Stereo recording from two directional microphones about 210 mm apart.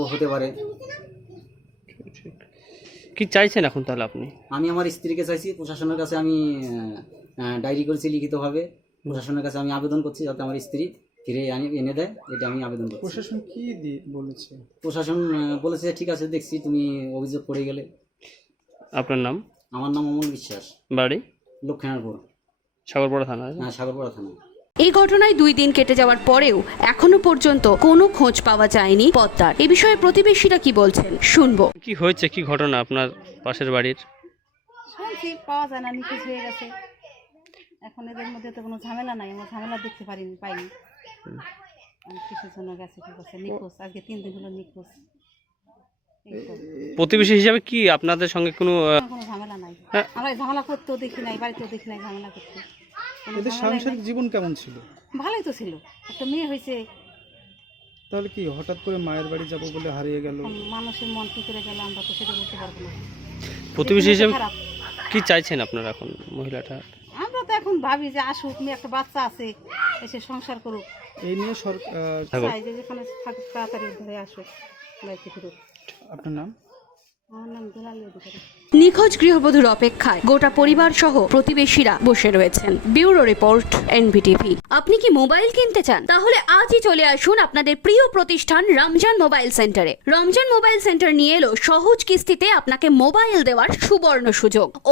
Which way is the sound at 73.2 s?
5° left (ahead or behind).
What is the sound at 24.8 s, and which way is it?
Speech, 55° left (ahead or behind).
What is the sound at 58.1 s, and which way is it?
Speech, 45° right (ahead or behind).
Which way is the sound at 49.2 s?
15° left (ahead or behind).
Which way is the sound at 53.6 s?
50° right (ahead or behind).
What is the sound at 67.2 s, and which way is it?
Speech, 15° left (ahead or behind).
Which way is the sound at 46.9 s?
5° left (ahead or behind).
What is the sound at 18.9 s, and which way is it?
Speech, centre (ahead or behind).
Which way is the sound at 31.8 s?
Centre (ahead or behind).